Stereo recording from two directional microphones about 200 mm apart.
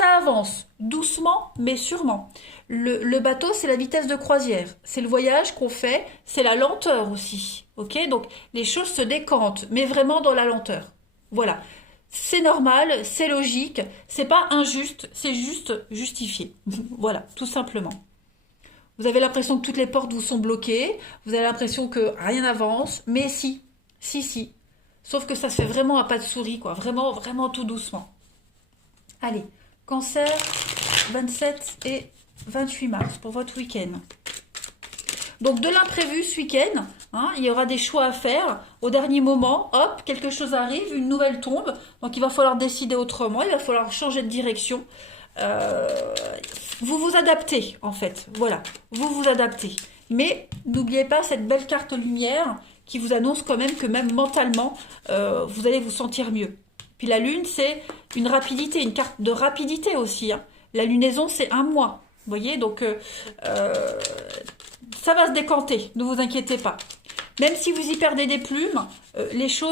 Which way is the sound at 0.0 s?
50° left (ahead or behind).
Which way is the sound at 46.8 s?
40° left (ahead or behind).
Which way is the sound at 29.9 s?
40° left (ahead or behind).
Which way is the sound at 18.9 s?
35° left (ahead or behind).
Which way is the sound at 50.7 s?
45° left (ahead or behind).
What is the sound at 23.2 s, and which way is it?
A woman's voice, 45° left (ahead or behind).